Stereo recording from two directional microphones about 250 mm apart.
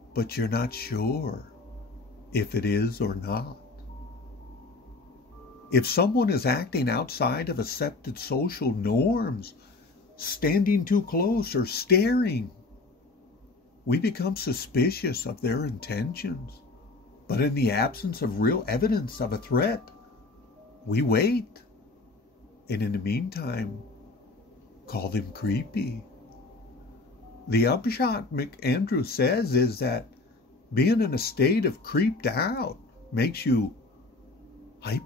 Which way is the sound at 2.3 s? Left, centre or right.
Left.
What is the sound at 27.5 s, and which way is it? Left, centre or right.
Speech, left.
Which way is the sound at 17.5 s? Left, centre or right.
Left.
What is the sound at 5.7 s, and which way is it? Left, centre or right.
Speech, left.